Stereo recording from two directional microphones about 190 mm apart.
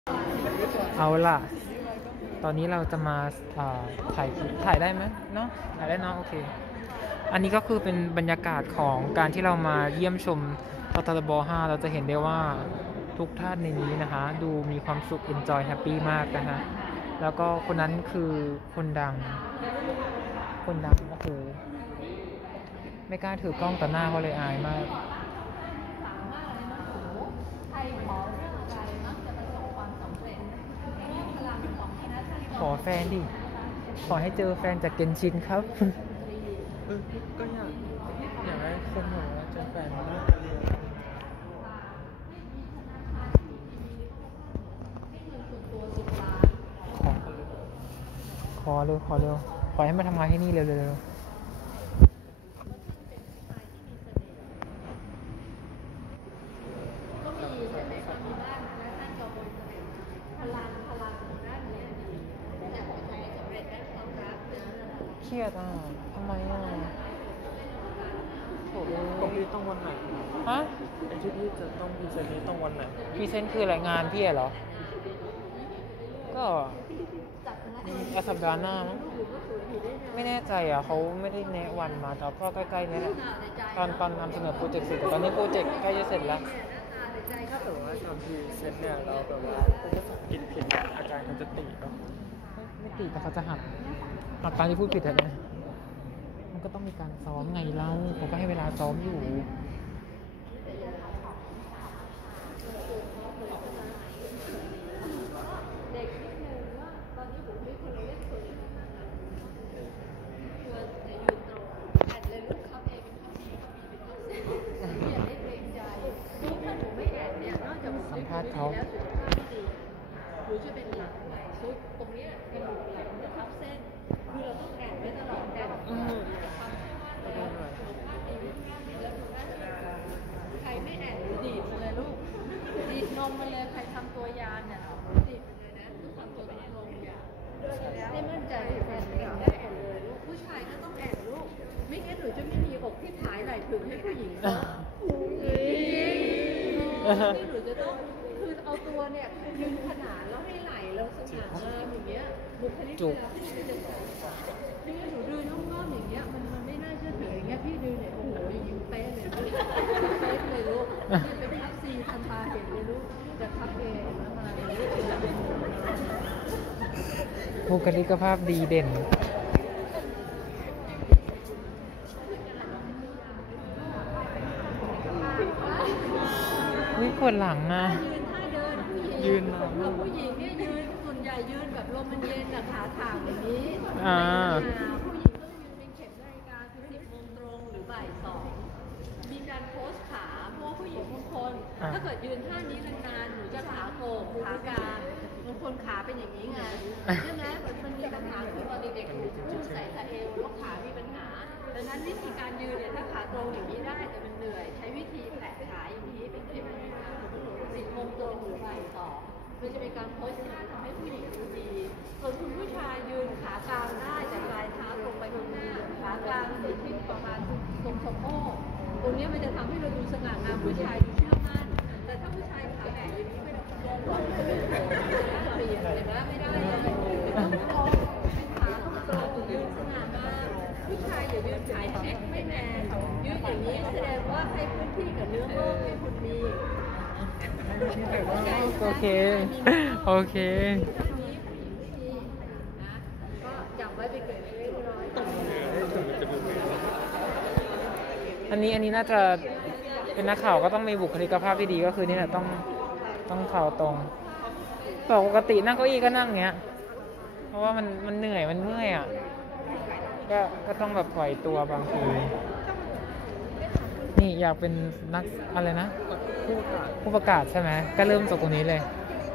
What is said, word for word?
เอาล่ะตอนนี้เราจะมาถ่ายถ่ายได้ไหมเนาะถ่ายได้เนาะโอเคอันนี้ก็คือเป็นบรรยากาศของการที่เรามาเยี่ยมชมทททบห้าเราจะเห็นได้ว่าทุกท่านในนี้นะคะดูมีความสุข enjoy happy มากนะคะแล้วก็คนนั้นคือคนดังคนดังก็คือไม่กล้าถือกล้องต่อหน้าเขาเลยอายมากขอแฟนดิขอให้เจอแฟนจากเกนชินครับก็อยากอยากให้คนหัวเจอแฟนมาด้วยขอเร็วขอเร็วขอให้มาทำงานที่นี่เร็วเร็วเครียดอ่ะทำไมอ่ะโอ้ยของพี่ต้องวันไหนฮะไอ้ที่พี่จะต้องพรีเซนต์นี้ต้องวันไหนพรีเซนต์คือรายงานพี่เหรอก็สัปดาห์หน้ามั้งไม่แน่ใจอ่ะเขาไม่ได้แนะวันมาแต่ก็ใกล้ๆนี้แหละตอนตอนนำเสนอโปรเจกต์เสร็จแต่ตอนนี้โปรเจกต์ใกล้จะเสร็จแล้วถ้าเกิดว่าทำพรีเซนต์เนี่ยเราแบบว่าจะกินผิดอาจารย์เขาจะตีป่ะไม่ตีแต่เขาจะหักหักการที่พูดผิดอะไรมันก็ต้องมีการซ้อมไงเล่าผมก็ให้เวลาซ้อมอยู่สัมภาษณ์เขาหรือจะเป็นหลักไหลซุดตรงนี้กระดูกหลังจะทับเส้นคือเราต้องแอนไว้ตลอดแอนทำให้ว่าเราสุขภาพดีแล้วดูได้ใครไม่แอนดีดมาเลยลูกดีดนมมาเลยใครทำตัวยานเนี่ยดีดไปเลยนะทุกทำตัวเป็นลมยาได้มั่นใจแอนเก่งได้แอนเลยลูกผู้ชายก็ต้องแอนลูกไม่งั้นหนูจะไม่มีอกที่ผายไหล่ผึ่งให้ผู้หญิงที่หนูจะต้องคือเอาตัวเนี่ยยืนขนานแล้วให้ไหลแล้วสง่างามอย่างเงี้ยบุคลิกเราที่จะเป็นนี่หนูดูน้องๆอย่างเงี้ยมันมันไม่น่าเชื่อถืออย่างเงี้ยพี่ดูเนี่ยโอ้โหยิ้มเป๊ะเลยลูกเป๊ะเลยลูกนี่เป็นทับซีทันตาเห็นเลยลูกแต่ทับเอแล้วมาเลยบุคลิกภาพดีเด่นนี่ปวดหลังอ่ะยืนท่าเดินผู้หญิงเนี่ยยืนส่วนใหญ่ยืนแบบลมมันเย็นอะขาถ่างแบบนี้อ่าผู้หญิงต้องยืนเป็นเข็มนาฬิกาคือสิบโมงตรงหรือบ่ายสองมีการโพสขาเพราะผู้หญิงบางคนถ้าเกิดยืนท่านี้นานๆหนูจะขาโก่งขากลางบางคนขาเป็นอย่างนี้ไงใช่ไหมมันมีปัญหาคือตอนเด็กๆผู้ใส่สะเอวแล้วขามีปัญหาดังนั้นวิธีการยืนเนี่ยถ้าขาตรงอย่างนี้ได้แต่มันเหนื่อยใช้วิธีแตะขาอย่างนี้เป็นเข็มนาฬิกาสิบโมงตรงหรือบ่ายสองมันจะเป็นการโพสท่าทำให้ผู้หญิงดูดีส่วนคุณผู้ชายยืนขากลางได้แต่ปลายเท้าลงไปข้างหน้าขากลางอยู่ที่ประมาณตรงสะโพกตรงนี้มันจะทำให้เราดูสง่างามผู้ชายดูเชื่อมั่นแต่ถ้าผู้ชายขาแหว่งอย่างนี้ไม่ได้ลงหรอกจะเป็นโผล่เปลี่ยนเลยนะไม่ได้เลยต้องตรงขาต้องตรงยืนสง่างามผู้ชายอย่ายืนขายเช็คไม่แมนยืนอย่างนี้แสดงว่าให้พื้นที่กับเนื้อโลกให้คุณมีโอเคโอเคก็จับไว้ไปเกิดเรื่องร้อยอันนี้อันนี้น่าจะเป็นนักข่าวก็ต้องมีบุคลิกภาพที่ดีก็คือนี่แหละต้องต้องเข่าตรงปกตินั่งเก้าอี้ก็นั่งเงี้ยเพราะว่ามันมันเหนื่อยมันเมื่อยอ่ะก็ก็ต้องแบบปล่อยตัวบางทีนี่อยากเป็นนักอะไรนะผู้ประกาศใช่ไหมก็เริ่มจากตรงนี้เลย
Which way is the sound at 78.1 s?
20° left (ahead or behind).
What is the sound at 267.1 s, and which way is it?
A woman's voice, 10° left (ahead or behind).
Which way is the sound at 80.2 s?
15° left (ahead or behind).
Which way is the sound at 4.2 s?
10° left (ahead or behind).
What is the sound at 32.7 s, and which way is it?
Speech, 10° left (ahead or behind).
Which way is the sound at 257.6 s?
15° left (ahead or behind).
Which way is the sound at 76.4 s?
20° left (ahead or behind).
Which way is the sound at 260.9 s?
5° right (ahead or behind).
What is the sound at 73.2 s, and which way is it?
A woman's voice, 5° right (ahead or behind).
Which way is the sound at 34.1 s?
15° left (ahead or behind).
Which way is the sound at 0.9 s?
15° right (ahead or behind).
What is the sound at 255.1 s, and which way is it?
Speech, 10° right (ahead or behind).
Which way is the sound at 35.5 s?
10° left (ahead or behind).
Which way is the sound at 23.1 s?
5° right (ahead or behind).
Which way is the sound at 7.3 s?
Centre (ahead or behind).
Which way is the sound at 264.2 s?
25° left (ahead or behind).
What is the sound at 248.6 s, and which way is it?
Speech, 5° right (ahead or behind).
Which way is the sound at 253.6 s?
15° right (ahead or behind).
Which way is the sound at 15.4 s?
Centre (ahead or behind).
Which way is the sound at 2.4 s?
5° right (ahead or behind).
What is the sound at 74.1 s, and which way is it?
Speech, 20° left (ahead or behind).